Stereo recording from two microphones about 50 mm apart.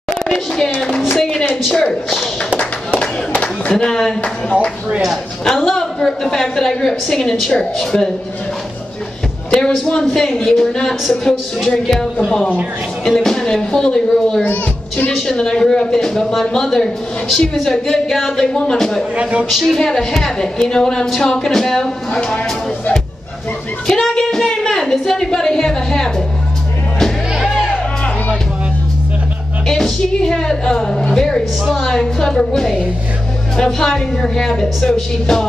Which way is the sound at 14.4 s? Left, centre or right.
Left.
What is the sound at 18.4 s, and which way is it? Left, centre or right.
A woman's voice, centre.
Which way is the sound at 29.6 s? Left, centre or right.
Centre.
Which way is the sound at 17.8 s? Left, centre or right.
Centre.